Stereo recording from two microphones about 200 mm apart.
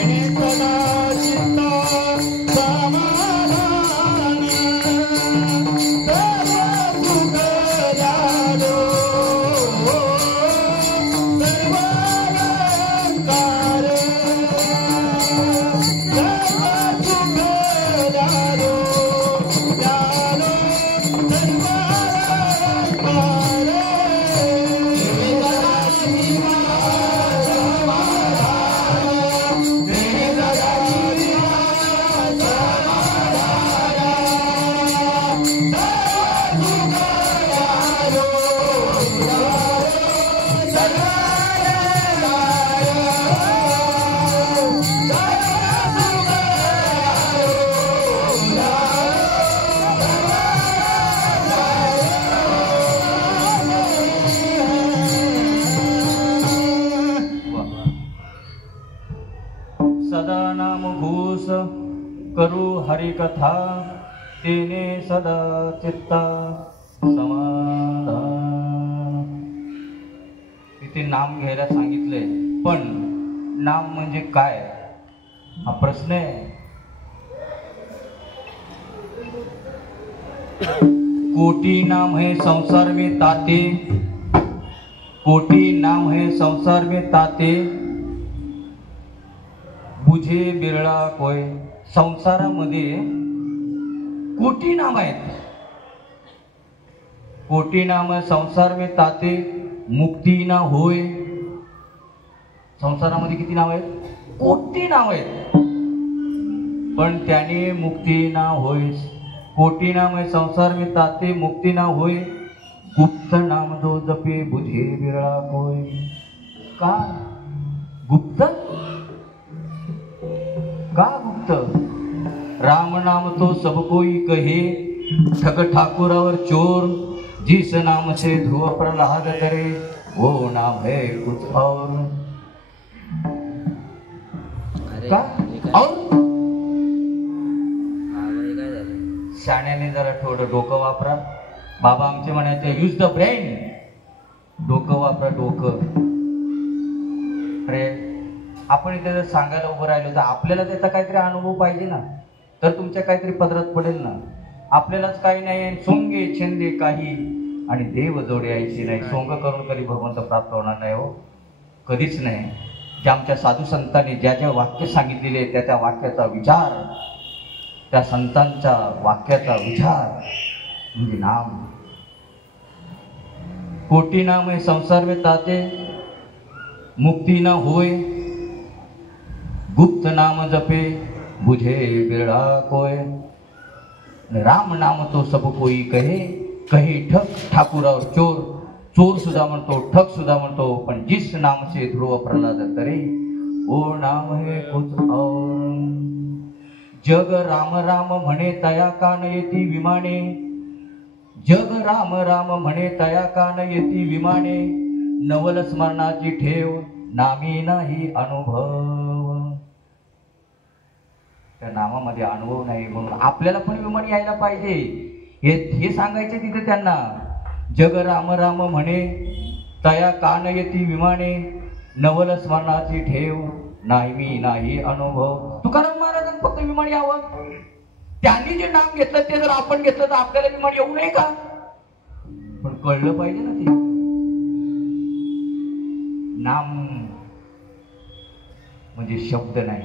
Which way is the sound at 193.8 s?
30° left (ahead or behind).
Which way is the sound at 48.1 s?
30° left (ahead or behind).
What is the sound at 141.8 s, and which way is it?
A man's voice, 30° left (ahead or behind).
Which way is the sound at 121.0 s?
30° left (ahead or behind).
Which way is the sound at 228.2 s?
30° left (ahead or behind).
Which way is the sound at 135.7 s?
30° left (ahead or behind).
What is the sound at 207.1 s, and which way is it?
A man's voice, 30° left (ahead or behind).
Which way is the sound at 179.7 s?
30° left (ahead or behind).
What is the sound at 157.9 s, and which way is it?
A man's voice, 30° left (ahead or behind).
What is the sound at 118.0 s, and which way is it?
A man's voice, 30° left (ahead or behind).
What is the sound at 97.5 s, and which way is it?
Mantra, 30° left (ahead or behind).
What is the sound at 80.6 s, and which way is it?
Music, 30° left (ahead or behind).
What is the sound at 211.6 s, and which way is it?
A man's voice, 30° left (ahead or behind).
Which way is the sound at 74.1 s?
30° left (ahead or behind).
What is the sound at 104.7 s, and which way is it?
Speech, 30° left (ahead or behind).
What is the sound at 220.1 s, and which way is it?
Speech, 30° left (ahead or behind).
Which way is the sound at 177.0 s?
30° left (ahead or behind).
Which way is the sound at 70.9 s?
30° left (ahead or behind).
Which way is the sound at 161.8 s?
30° left (ahead or behind).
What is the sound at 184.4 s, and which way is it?
Speech, 30° left (ahead or behind).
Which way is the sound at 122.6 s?
30° left (ahead or behind).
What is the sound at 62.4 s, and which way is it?
Mantra, 30° left (ahead or behind).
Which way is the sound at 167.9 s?
30° left (ahead or behind).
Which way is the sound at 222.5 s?
30° left (ahead or behind).